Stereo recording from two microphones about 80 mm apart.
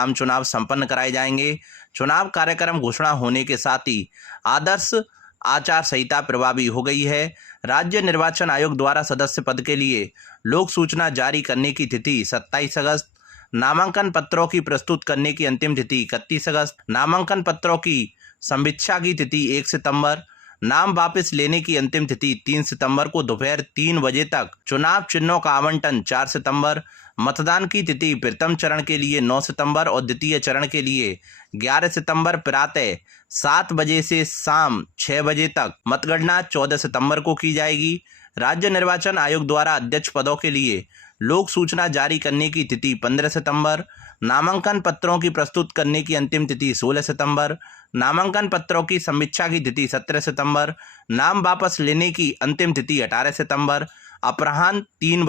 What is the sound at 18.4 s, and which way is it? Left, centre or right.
Speech, left.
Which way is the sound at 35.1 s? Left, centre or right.
Left.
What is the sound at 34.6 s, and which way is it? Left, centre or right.
Speech, left.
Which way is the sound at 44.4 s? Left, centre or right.
Left.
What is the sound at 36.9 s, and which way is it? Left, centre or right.
Speech, left.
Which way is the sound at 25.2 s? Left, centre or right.
Left.